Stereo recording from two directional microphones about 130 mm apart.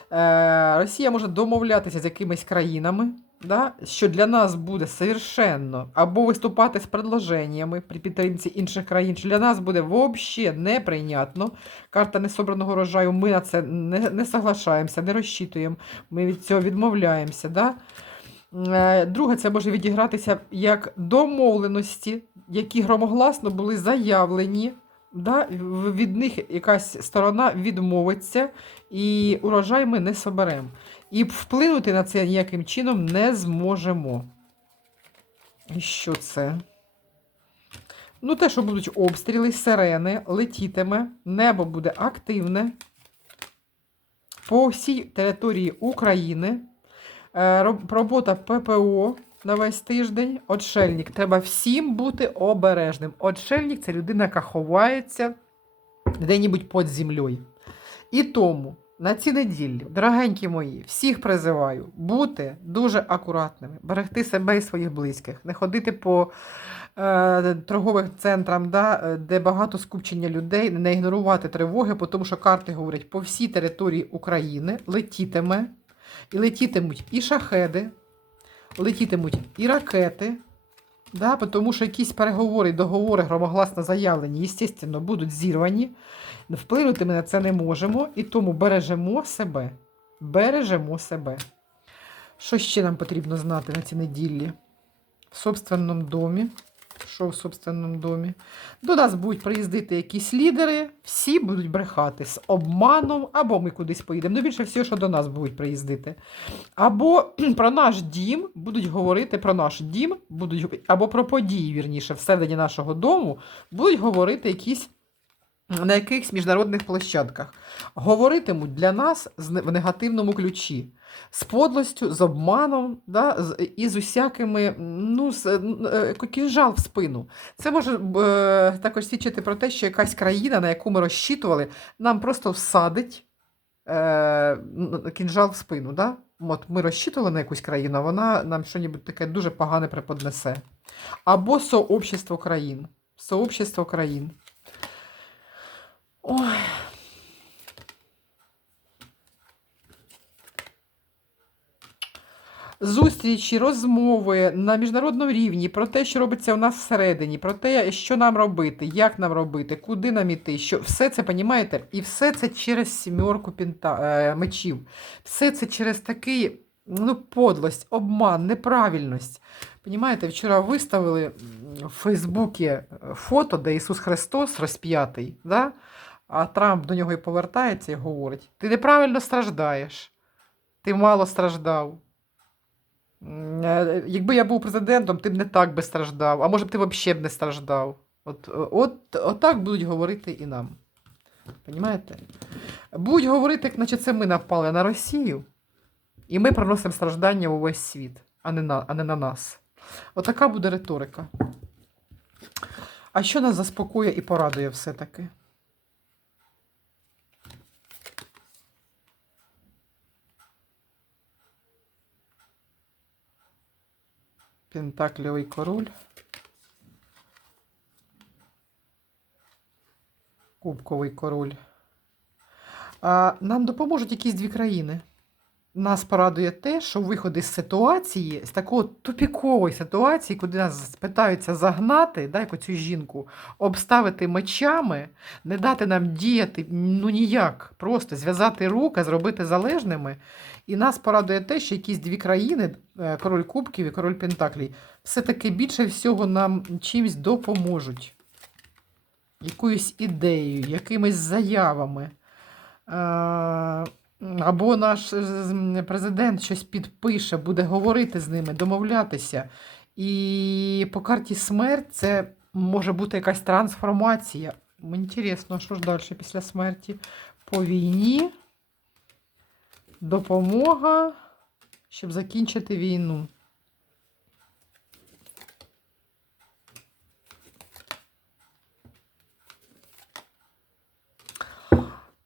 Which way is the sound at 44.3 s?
50° left (ahead or behind).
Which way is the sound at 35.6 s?
50° left (ahead or behind).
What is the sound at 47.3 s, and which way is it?
Speech, 45° left (ahead or behind).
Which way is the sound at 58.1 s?
25° left (ahead or behind).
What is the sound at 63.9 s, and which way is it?
Speech, 10° right (ahead or behind).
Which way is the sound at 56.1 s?
40° left (ahead or behind).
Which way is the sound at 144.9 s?
35° left (ahead or behind).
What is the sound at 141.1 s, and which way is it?
Speech, 40° left (ahead or behind).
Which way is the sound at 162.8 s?
25° right (ahead or behind).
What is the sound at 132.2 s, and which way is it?
Speech, 25° left (ahead or behind).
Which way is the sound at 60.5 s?
25° right (ahead or behind).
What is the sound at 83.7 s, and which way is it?
Speech, 25° left (ahead or behind).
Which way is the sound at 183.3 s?
5° right (ahead or behind).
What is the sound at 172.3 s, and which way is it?
Speech, 25° left (ahead or behind).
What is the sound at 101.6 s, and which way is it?
Speech, 40° left (ahead or behind).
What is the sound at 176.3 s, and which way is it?
Speech, 20° right (ahead or behind).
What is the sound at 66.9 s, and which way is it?
A woman's voice, 15° right (ahead or behind).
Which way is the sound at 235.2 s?
5° right (ahead or behind).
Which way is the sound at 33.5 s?
55° left (ahead or behind).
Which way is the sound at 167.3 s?
35° right (ahead or behind).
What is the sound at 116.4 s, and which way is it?
Speech, 10° left (ahead or behind).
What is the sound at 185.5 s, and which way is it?
Speech, centre (ahead or behind).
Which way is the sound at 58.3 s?
40° left (ahead or behind).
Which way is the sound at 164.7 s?
45° left (ahead or behind).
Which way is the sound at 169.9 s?
40° right (ahead or behind).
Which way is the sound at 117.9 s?
45° left (ahead or behind).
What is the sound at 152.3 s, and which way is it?
Speech, 35° left (ahead or behind).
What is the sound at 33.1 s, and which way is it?
A woman's voice, 45° left (ahead or behind).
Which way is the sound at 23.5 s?
45° left (ahead or behind).